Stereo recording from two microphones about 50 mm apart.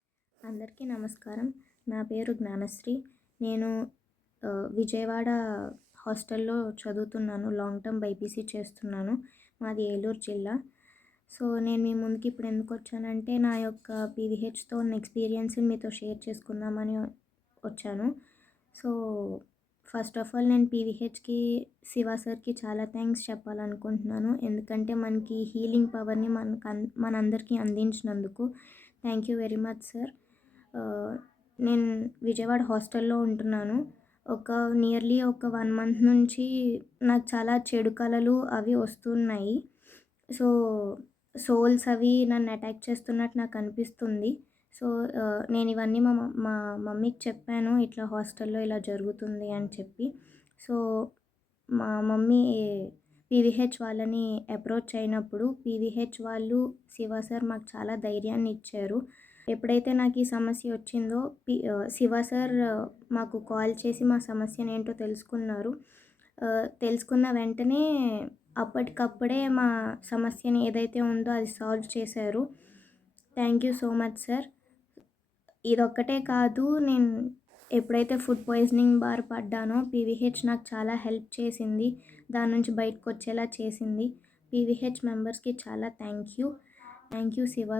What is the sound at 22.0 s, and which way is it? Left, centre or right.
Speech, left.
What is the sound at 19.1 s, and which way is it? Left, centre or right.
Speech, left.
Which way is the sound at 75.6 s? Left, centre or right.
Left.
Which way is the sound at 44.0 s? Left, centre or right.
Left.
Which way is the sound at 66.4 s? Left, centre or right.
Left.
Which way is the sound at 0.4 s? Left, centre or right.
Left.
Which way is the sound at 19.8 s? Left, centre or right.
Left.